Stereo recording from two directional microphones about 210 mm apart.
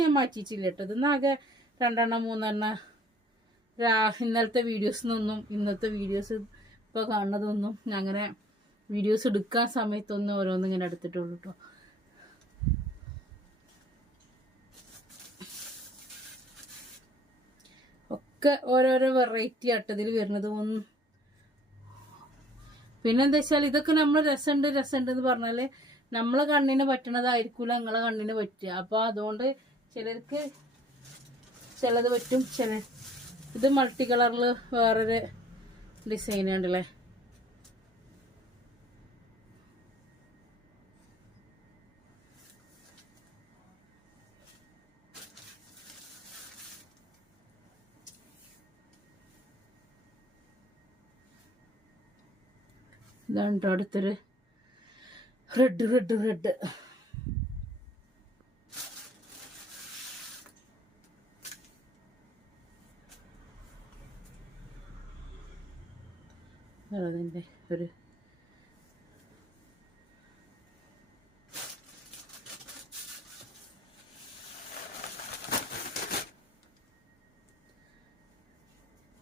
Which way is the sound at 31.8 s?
15° right (ahead or behind).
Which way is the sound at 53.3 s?
20° right (ahead or behind).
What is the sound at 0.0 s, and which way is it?
Speech, 20° right (ahead or behind).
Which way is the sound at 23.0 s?
20° right (ahead or behind).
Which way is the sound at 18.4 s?
20° right (ahead or behind).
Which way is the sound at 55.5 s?
20° right (ahead or behind).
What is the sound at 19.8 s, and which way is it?
Speech, 20° right (ahead or behind).